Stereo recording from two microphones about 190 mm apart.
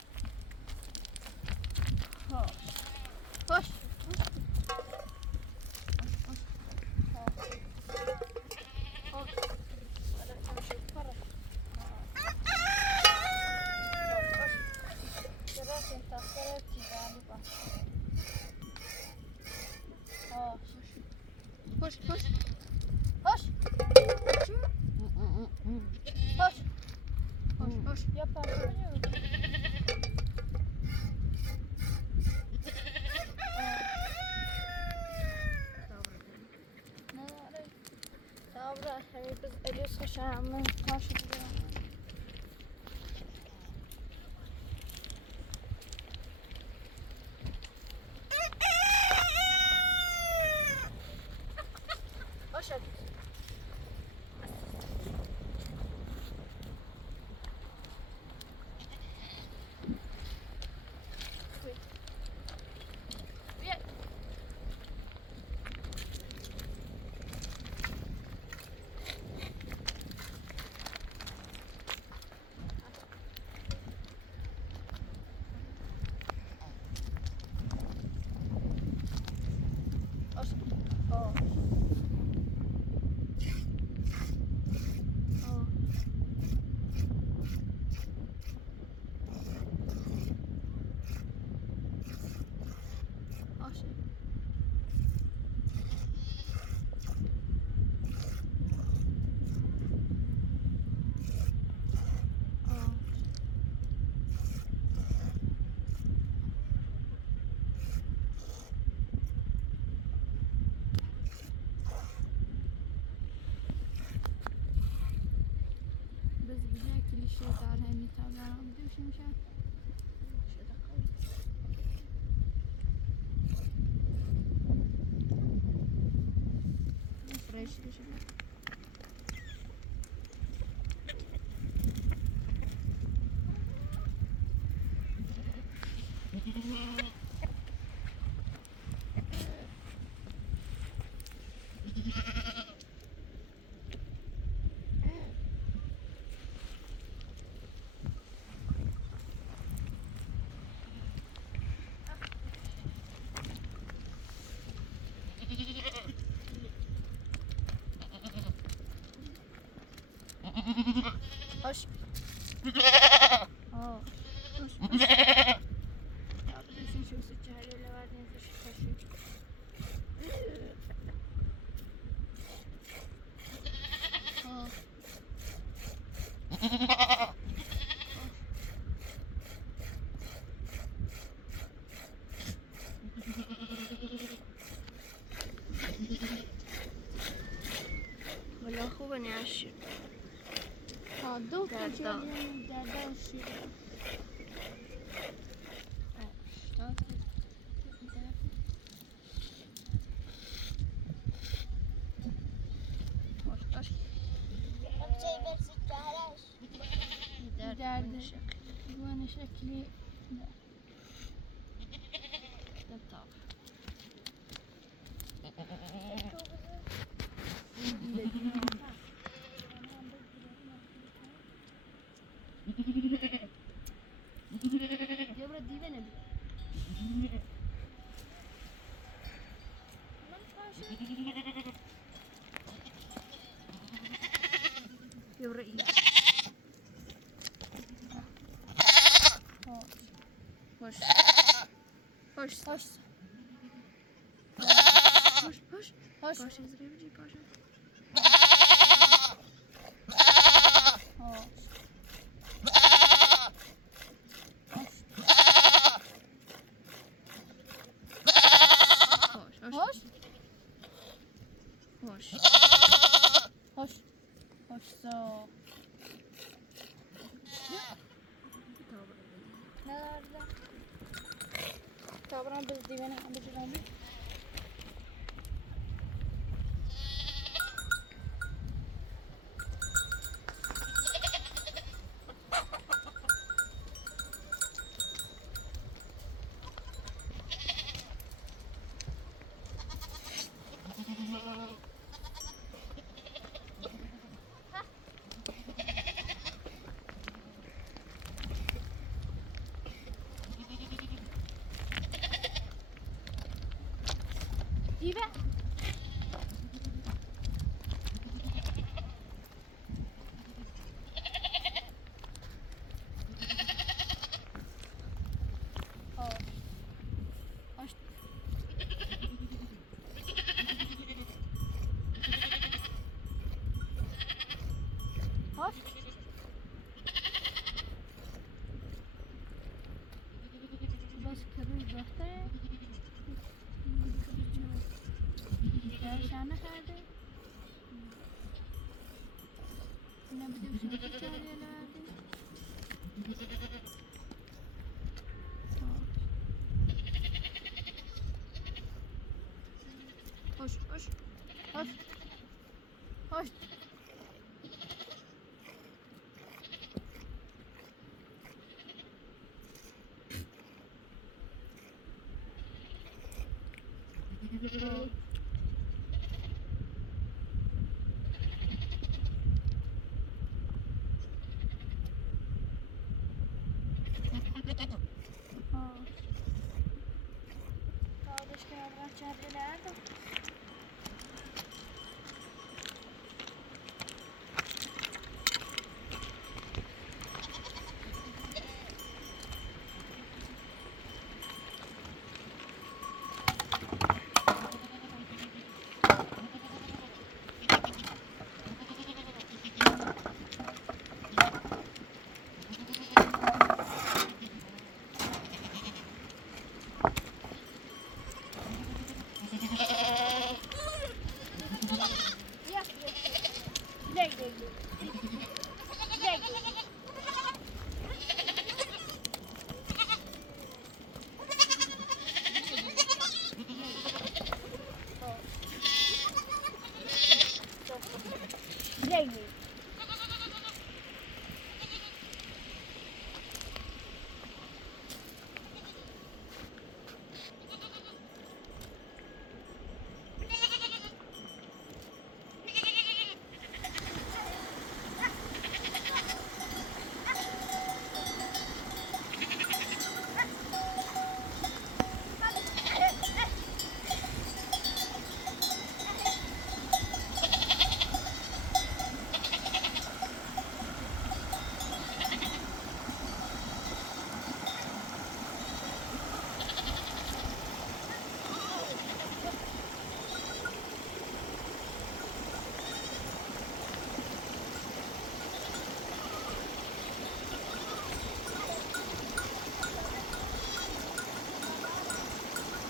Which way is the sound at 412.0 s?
40° left (ahead or behind).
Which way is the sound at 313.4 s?
50° left (ahead or behind).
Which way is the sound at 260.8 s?
5° right (ahead or behind).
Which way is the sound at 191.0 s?
10° left (ahead or behind).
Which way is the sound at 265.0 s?
30° right (ahead or behind).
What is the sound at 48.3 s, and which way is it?
Fowl, 35° right (ahead or behind).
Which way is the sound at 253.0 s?
30° right (ahead or behind).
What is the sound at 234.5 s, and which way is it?
Goat, 30° right (ahead or behind).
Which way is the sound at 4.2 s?
15° right (ahead or behind).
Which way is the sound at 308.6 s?
5° right (ahead or behind).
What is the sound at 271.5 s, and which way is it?
Pig, 10° right (ahead or behind).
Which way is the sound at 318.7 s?
40° left (ahead or behind).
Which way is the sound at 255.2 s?
30° right (ahead or behind).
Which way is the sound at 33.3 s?
5° left (ahead or behind).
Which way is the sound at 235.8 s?
35° right (ahead or behind).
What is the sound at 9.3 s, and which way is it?
Goat, 15° right (ahead or behind).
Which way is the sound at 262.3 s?
30° right (ahead or behind).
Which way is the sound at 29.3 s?
35° left (ahead or behind).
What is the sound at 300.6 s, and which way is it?
Goat, 10° right (ahead or behind).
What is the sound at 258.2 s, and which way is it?
Goat, 25° right (ahead or behind).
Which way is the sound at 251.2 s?
20° right (ahead or behind).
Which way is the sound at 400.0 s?
Centre (ahead or behind).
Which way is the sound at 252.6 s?
30° right (ahead or behind).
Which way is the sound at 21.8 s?
20° right (ahead or behind).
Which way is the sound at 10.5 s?
10° right (ahead or behind).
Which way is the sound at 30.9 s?
10° right (ahead or behind).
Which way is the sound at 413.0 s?
15° right (ahead or behind).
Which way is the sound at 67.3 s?
10° right (ahead or behind).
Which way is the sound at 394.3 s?
5° left (ahead or behind).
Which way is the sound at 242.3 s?
Centre (ahead or behind).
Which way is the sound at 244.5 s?
30° right (ahead or behind).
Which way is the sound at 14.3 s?
10° right (ahead or behind).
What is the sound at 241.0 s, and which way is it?
Goat, 30° right (ahead or behind).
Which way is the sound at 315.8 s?
Centre (ahead or behind).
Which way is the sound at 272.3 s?
20° right (ahead or behind).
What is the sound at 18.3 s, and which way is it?
Music, 10° right (ahead or behind).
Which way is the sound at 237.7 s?
35° right (ahead or behind).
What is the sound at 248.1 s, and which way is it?
Goat, 30° right (ahead or behind).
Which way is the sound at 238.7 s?
25° right (ahead or behind).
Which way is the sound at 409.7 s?
40° left (ahead or behind).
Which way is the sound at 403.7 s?
10° right (ahead or behind).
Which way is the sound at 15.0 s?
10° right (ahead or behind).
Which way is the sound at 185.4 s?
5° left (ahead or behind).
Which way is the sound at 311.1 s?
30° left (ahead or behind).